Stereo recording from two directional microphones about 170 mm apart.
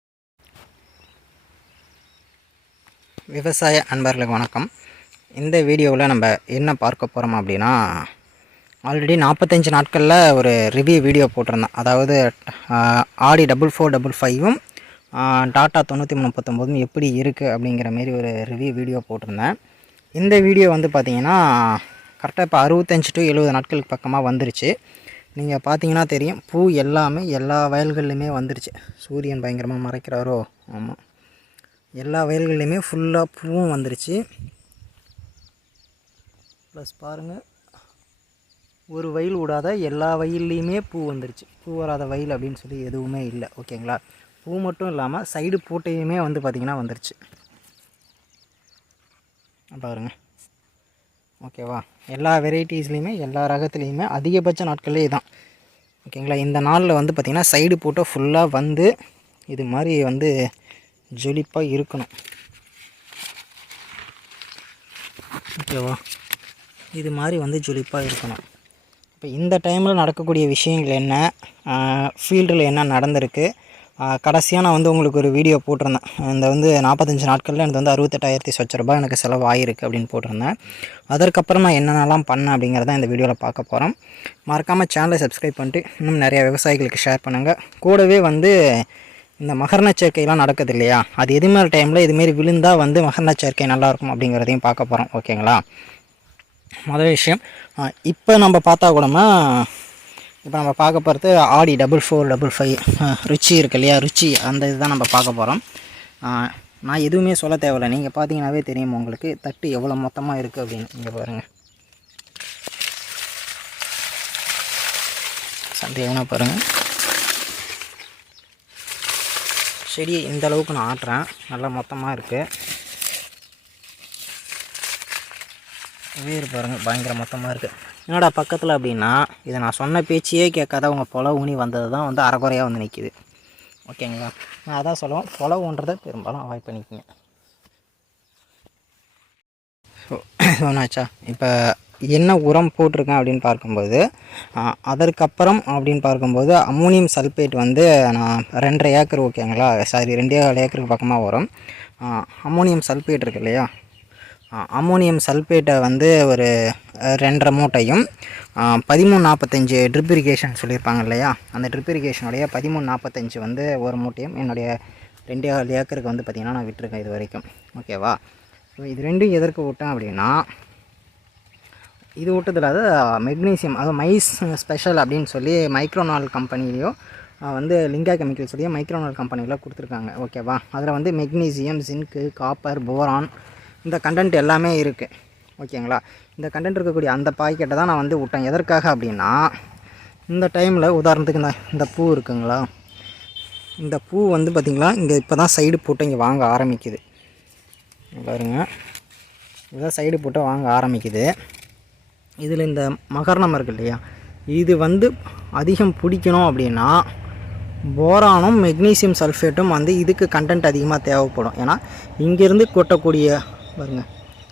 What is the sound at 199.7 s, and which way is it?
Speech, 5° left (ahead or behind).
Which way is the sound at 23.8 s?
10° right (ahead or behind).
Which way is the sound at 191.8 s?
20° left (ahead or behind).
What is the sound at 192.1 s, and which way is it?
Speech, 5° left (ahead or behind).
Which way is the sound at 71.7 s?
10° left (ahead or behind).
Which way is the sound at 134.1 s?
30° left (ahead or behind).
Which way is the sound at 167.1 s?
5° left (ahead or behind).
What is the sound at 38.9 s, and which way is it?
Speech, 5° left (ahead or behind).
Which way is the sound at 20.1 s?
20° right (ahead or behind).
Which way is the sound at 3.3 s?
Centre (ahead or behind).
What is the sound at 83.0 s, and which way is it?
Speech, 15° left (ahead or behind).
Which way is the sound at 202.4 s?
5° right (ahead or behind).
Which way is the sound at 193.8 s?
10° right (ahead or behind).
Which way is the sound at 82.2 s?
15° left (ahead or behind).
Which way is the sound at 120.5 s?
10° left (ahead or behind).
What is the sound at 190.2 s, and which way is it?
Speech, 15° left (ahead or behind).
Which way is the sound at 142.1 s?
Centre (ahead or behind).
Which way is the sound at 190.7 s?
10° left (ahead or behind).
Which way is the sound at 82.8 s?
35° left (ahead or behind).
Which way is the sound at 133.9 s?
10° left (ahead or behind).